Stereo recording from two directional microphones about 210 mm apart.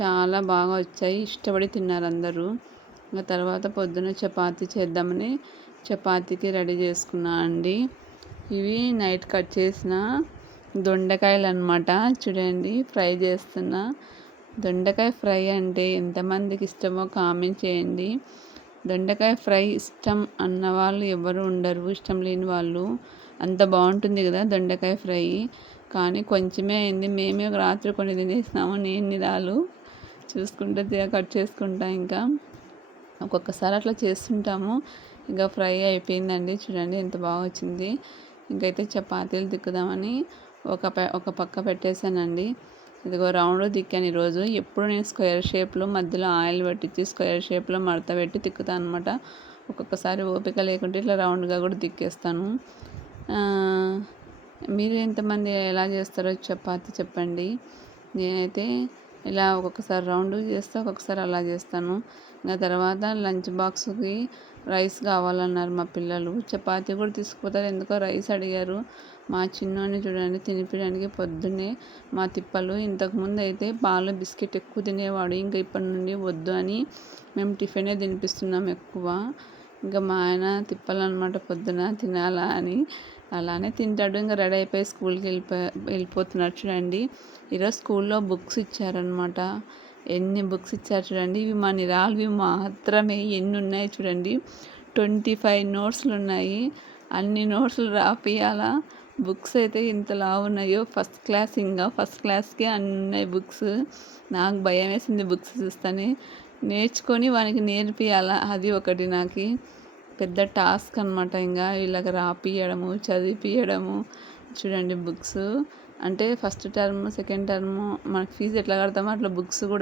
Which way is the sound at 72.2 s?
20° right (ahead or behind).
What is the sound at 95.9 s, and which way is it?
Speech, 25° right (ahead or behind).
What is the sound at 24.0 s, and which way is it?
Speech, 30° right (ahead or behind).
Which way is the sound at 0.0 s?
25° right (ahead or behind).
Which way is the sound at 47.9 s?
25° right (ahead or behind).